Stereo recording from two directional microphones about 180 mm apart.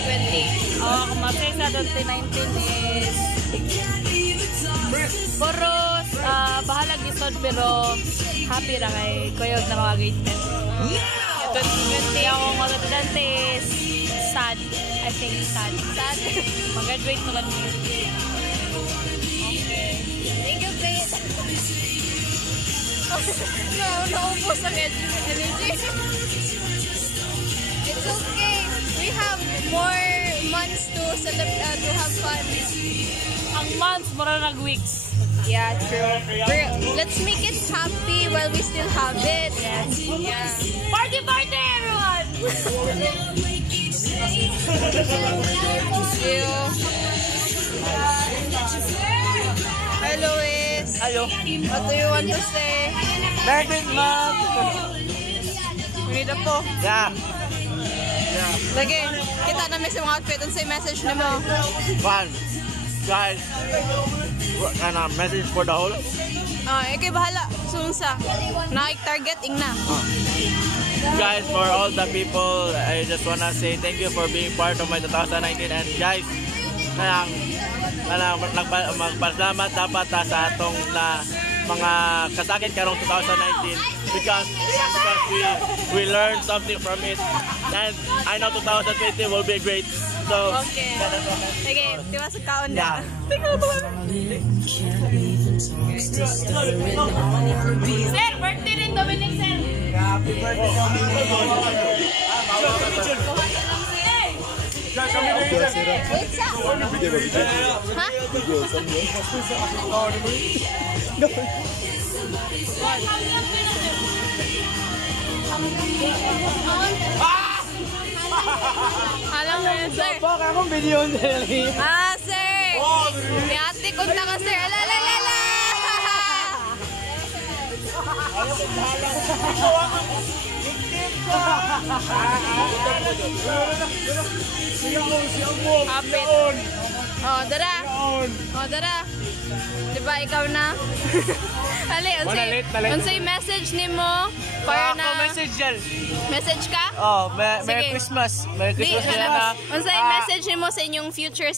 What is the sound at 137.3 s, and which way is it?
A woman's voice, 5° right (ahead or behind).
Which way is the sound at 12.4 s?
15° right (ahead or behind).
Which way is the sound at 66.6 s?
Centre (ahead or behind).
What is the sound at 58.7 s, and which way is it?
Speech, 5° left (ahead or behind).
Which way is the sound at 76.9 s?
5° right (ahead or behind).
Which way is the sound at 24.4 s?
Centre (ahead or behind).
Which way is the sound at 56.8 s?
15° right (ahead or behind).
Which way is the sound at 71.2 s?
Centre (ahead or behind).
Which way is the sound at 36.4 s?
5° left (ahead or behind).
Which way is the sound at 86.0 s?
Centre (ahead or behind).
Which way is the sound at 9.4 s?
15° right (ahead or behind).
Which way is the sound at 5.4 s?
15° right (ahead or behind).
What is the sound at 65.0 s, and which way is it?
Speech, 10° right (ahead or behind).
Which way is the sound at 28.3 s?
5° left (ahead or behind).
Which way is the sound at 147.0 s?
15° right (ahead or behind).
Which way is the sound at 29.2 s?
5° left (ahead or behind).